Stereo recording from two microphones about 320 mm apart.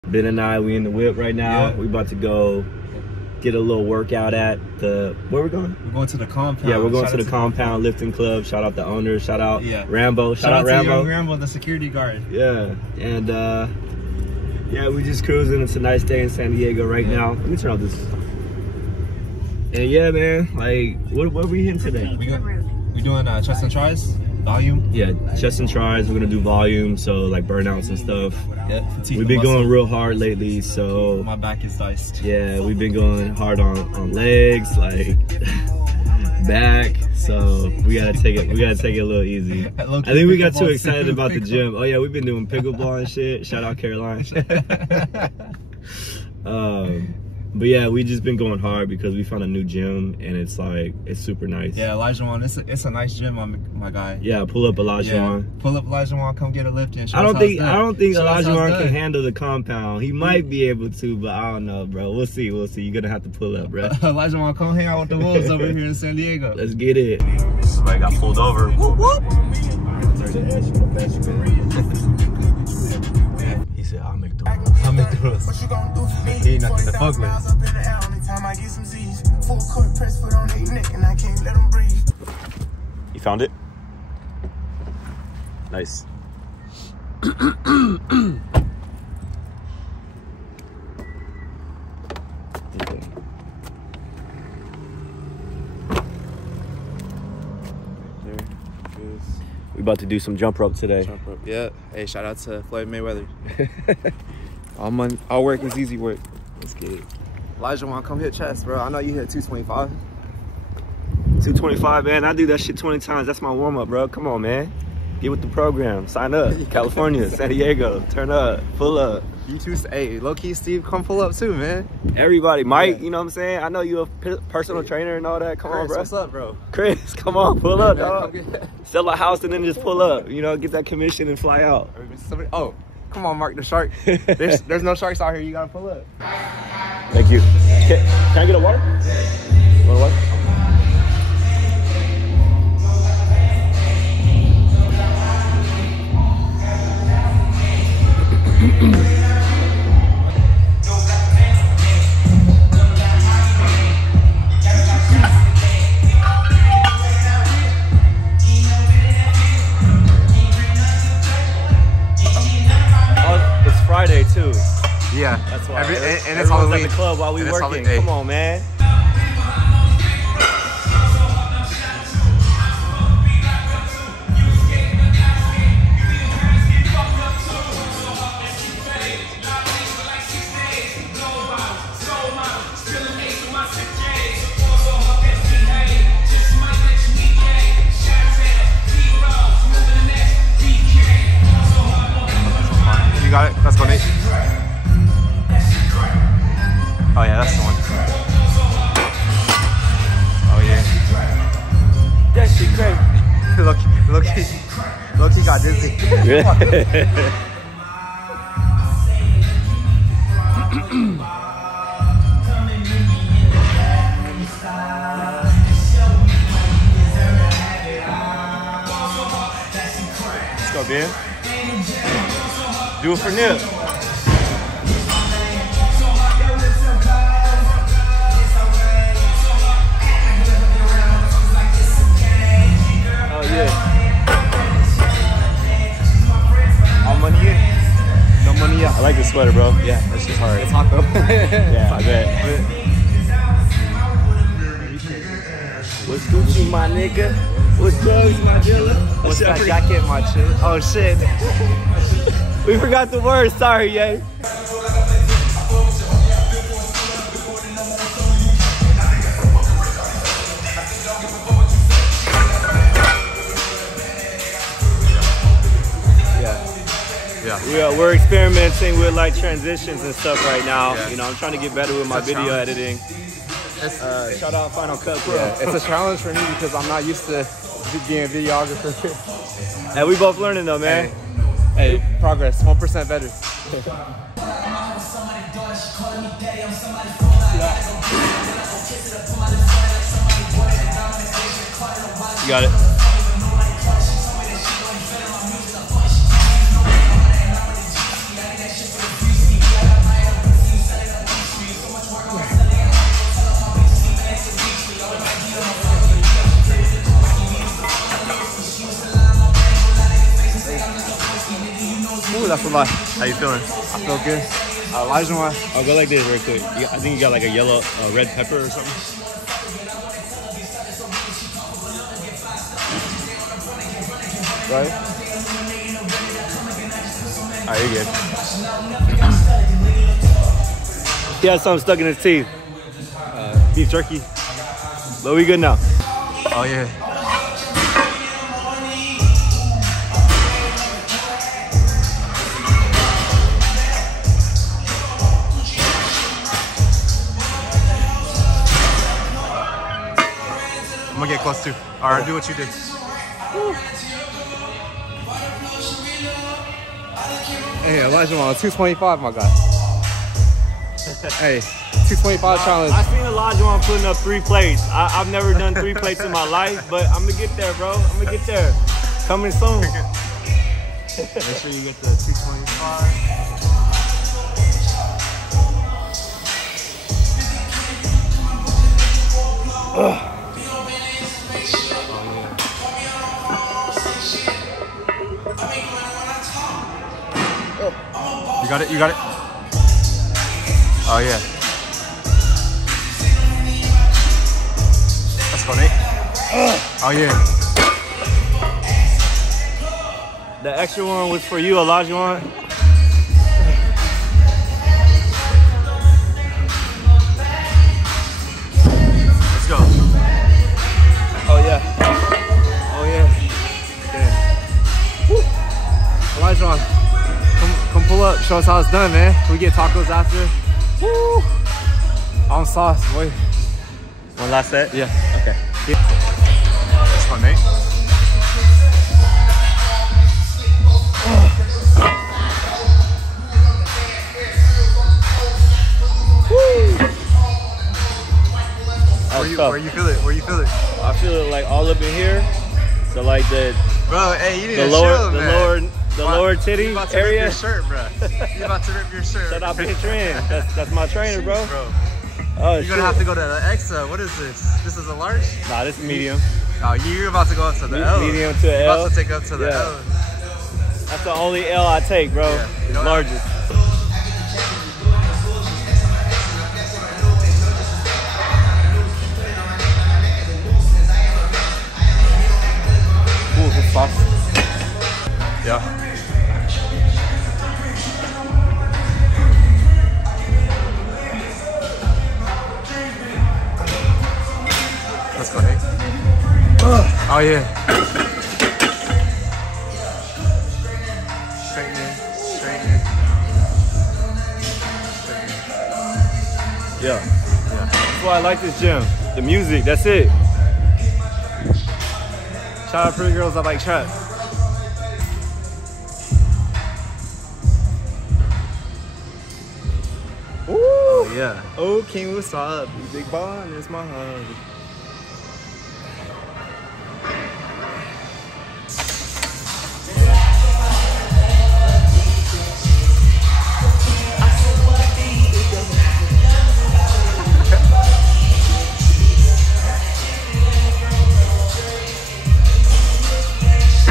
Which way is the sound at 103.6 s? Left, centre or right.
Left.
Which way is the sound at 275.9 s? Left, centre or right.
Centre.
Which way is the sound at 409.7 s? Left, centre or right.
Centre.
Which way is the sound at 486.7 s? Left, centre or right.
Centre.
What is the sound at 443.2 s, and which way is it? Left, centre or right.
Speech, centre.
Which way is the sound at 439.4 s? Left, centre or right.
Centre.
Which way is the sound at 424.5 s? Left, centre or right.
Centre.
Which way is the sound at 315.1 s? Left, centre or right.
Centre.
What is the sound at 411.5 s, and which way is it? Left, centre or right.
Music, centre.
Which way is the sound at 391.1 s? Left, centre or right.
Centre.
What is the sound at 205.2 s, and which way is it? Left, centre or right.
Music, centre.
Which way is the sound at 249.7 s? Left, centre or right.
Centre.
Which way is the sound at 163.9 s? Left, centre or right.
Centre.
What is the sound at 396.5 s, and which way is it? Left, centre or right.
Speech, centre.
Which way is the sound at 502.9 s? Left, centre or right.
Centre.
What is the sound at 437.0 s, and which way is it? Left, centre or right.
Music, right.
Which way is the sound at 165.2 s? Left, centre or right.
Centre.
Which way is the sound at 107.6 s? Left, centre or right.
Centre.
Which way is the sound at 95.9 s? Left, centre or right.
Centre.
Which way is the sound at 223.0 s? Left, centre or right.
Centre.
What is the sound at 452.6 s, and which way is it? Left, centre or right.
Speech, centre.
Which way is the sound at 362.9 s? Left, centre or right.
Centre.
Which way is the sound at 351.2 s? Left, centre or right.
Centre.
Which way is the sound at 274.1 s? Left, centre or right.
Centre.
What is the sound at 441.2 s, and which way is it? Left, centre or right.
Music, centre.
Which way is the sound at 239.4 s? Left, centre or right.
Centre.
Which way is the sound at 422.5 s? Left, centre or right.
Centre.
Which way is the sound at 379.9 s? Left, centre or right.
Centre.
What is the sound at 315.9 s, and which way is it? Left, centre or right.
Speech, left.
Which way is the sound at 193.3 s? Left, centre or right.
Centre.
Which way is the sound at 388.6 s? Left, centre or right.
Centre.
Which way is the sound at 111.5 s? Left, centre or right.
Centre.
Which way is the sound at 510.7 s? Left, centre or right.
Centre.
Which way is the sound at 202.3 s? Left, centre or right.
Centre.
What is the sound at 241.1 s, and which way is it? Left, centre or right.
Speech, centre.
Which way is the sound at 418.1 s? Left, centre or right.
Centre.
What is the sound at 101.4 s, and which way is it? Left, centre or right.
Speech, centre.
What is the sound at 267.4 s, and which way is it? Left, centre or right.
Speech, centre.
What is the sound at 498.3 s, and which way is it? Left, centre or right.
Speech, centre.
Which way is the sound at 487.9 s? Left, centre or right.
Centre.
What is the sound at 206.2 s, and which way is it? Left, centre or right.
Speech, centre.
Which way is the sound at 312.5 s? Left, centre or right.
Centre.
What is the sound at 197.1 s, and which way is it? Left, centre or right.
Music, centre.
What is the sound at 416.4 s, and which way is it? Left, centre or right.
Music, centre.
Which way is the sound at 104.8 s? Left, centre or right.
Centre.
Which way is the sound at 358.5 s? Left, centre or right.
Centre.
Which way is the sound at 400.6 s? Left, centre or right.
Centre.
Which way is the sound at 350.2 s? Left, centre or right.
Centre.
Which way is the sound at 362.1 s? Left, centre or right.
Centre.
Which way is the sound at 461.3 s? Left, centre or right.
Centre.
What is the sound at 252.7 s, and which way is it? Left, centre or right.
Speech, centre.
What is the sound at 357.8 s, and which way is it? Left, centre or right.
Speech, right.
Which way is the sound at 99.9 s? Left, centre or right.
Centre.